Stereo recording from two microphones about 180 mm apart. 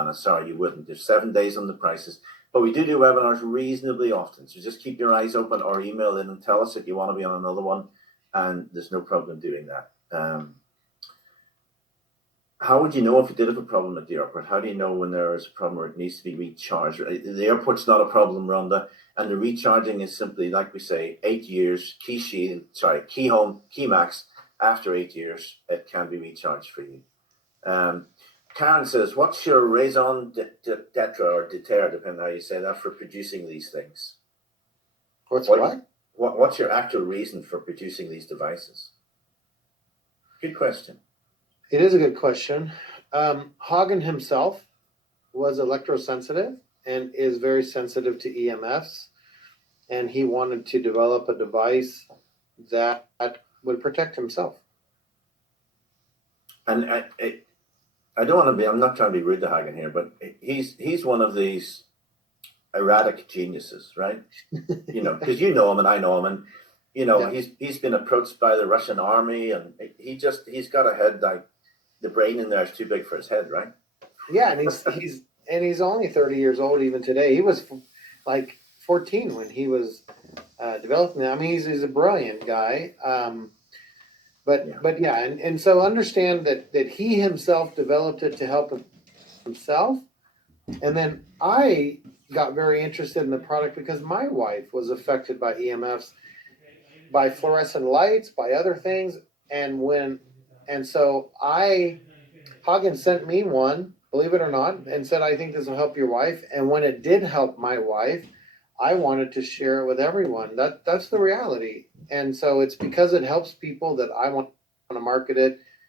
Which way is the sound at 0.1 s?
25° right (ahead or behind).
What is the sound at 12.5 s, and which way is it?
Speech, 25° right (ahead or behind).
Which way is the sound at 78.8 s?
25° right (ahead or behind).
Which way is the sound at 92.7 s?
30° right (ahead or behind).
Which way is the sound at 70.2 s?
25° right (ahead or behind).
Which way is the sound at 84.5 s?
30° right (ahead or behind).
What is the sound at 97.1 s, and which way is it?
Speech, 30° right (ahead or behind).